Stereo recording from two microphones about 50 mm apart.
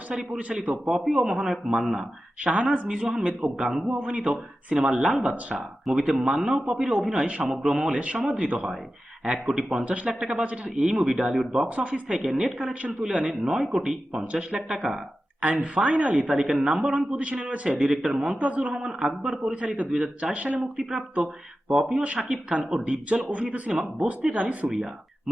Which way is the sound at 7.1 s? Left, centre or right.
Right.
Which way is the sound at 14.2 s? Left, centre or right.
Right.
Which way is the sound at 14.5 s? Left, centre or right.
Centre.